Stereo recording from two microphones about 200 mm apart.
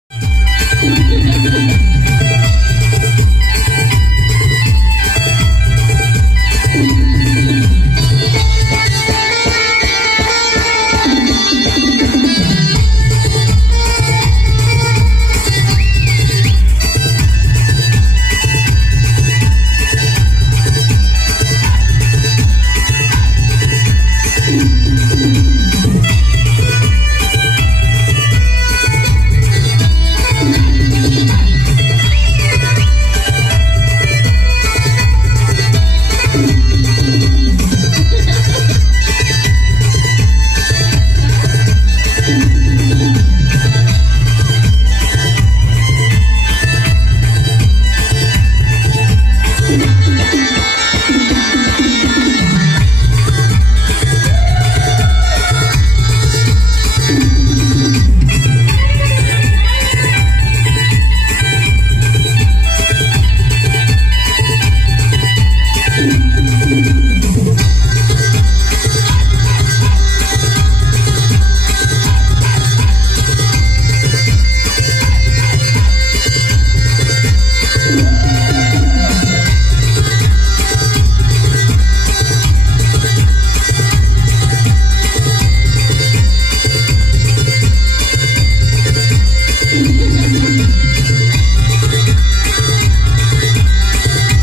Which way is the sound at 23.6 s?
45° right (ahead or behind).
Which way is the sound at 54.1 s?
55° right (ahead or behind).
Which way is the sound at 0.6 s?
50° right (ahead or behind).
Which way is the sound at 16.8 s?
45° right (ahead or behind).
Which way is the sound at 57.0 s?
45° right (ahead or behind).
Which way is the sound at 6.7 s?
50° right (ahead or behind).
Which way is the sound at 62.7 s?
50° right (ahead or behind).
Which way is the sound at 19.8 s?
45° right (ahead or behind).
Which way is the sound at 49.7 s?
60° right (ahead or behind).